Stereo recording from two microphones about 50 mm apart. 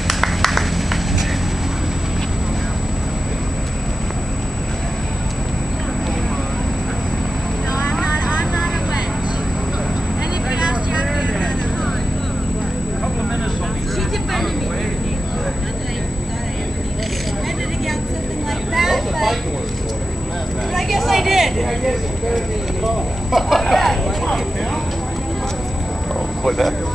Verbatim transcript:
I guess I did. Oh, boy, that.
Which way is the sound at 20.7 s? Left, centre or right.
Centre.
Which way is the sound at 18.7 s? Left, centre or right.
Centre.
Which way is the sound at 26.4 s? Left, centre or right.
Centre.